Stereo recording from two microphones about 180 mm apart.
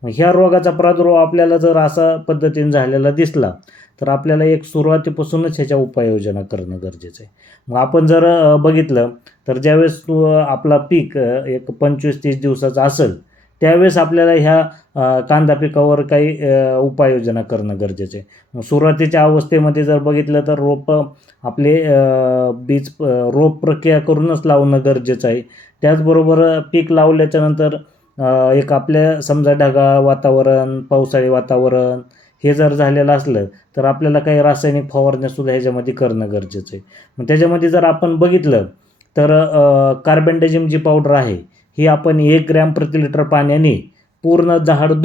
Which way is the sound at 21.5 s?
10° left (ahead or behind).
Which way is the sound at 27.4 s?
10° left (ahead or behind).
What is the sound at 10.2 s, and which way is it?
Speech, 10° left (ahead or behind).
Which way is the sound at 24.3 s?
10° left (ahead or behind).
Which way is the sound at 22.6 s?
10° left (ahead or behind).